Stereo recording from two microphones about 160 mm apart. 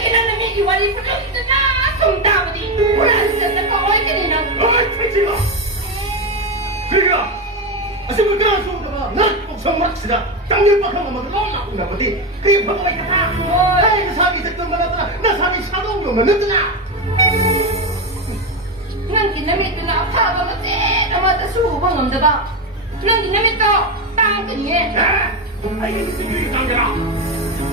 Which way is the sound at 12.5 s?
40° right (ahead or behind).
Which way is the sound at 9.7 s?
35° right (ahead or behind).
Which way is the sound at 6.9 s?
40° right (ahead or behind).